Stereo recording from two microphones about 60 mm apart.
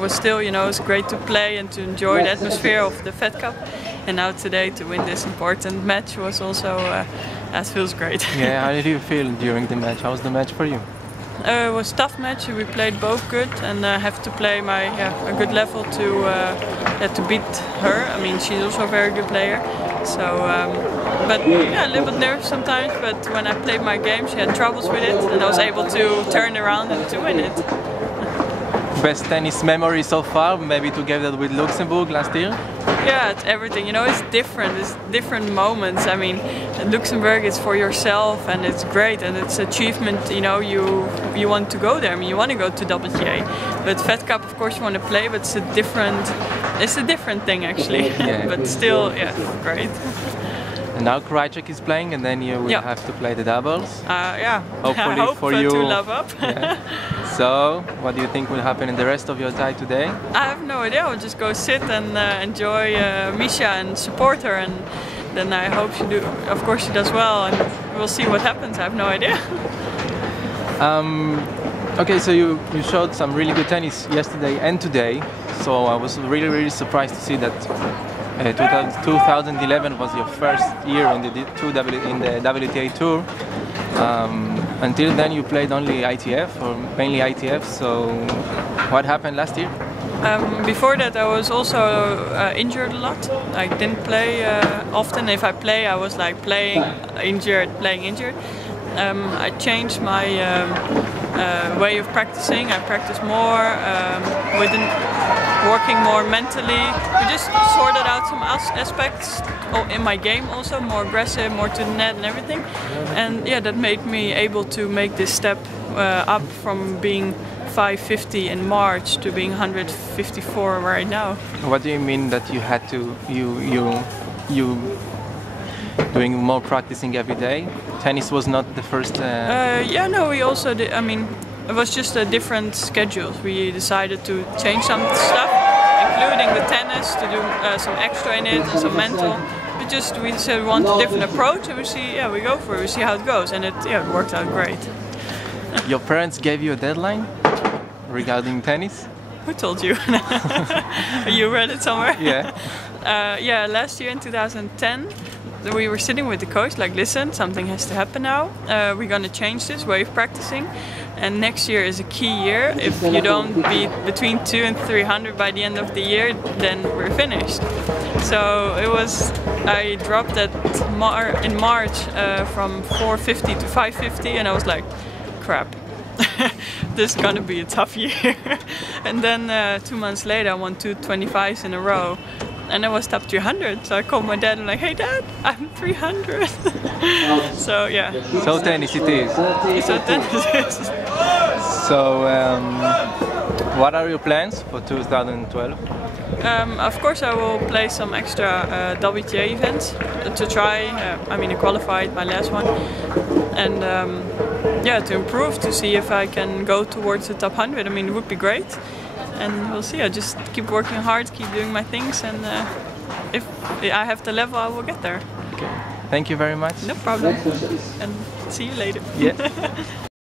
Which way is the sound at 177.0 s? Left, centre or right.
Centre.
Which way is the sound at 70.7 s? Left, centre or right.
Centre.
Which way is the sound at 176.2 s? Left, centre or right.
Centre.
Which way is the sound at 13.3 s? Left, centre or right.
Centre.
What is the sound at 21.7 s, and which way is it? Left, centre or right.
Speech, centre.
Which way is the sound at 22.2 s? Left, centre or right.
Centre.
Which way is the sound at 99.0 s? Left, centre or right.
Centre.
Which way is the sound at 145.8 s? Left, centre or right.
Centre.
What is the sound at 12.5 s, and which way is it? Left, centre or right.
Speech, left.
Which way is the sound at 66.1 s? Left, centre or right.
Centre.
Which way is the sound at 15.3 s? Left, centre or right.
Centre.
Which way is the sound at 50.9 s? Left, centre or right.
Centre.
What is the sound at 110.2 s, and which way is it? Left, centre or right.
Speech, centre.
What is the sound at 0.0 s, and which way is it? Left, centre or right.
Speech, centre.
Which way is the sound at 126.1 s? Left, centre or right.
Centre.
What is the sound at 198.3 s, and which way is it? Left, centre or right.
Speech, centre.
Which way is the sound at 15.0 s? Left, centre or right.
Centre.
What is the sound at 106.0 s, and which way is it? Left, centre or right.
Speech, centre.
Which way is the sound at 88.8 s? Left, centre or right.
Centre.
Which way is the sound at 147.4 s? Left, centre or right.
Centre.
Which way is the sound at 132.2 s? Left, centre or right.
Centre.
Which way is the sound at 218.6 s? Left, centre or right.
Centre.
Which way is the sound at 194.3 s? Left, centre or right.
Centre.